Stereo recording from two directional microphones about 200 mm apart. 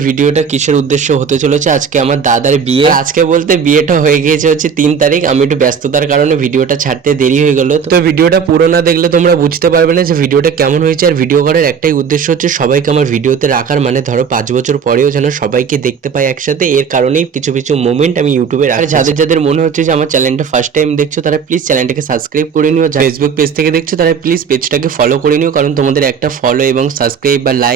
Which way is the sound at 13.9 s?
40° right (ahead or behind).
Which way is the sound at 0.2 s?
35° right (ahead or behind).